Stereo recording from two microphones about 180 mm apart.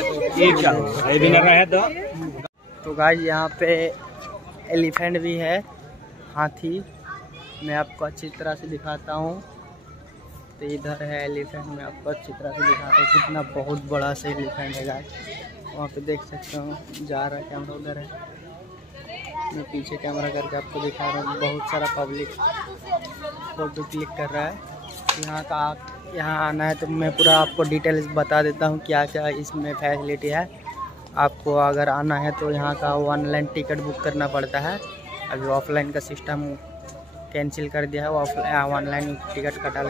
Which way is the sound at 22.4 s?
60° right (ahead or behind).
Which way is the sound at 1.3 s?
40° left (ahead or behind).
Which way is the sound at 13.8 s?
5° left (ahead or behind).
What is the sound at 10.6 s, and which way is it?
A child's voice, centre (ahead or behind).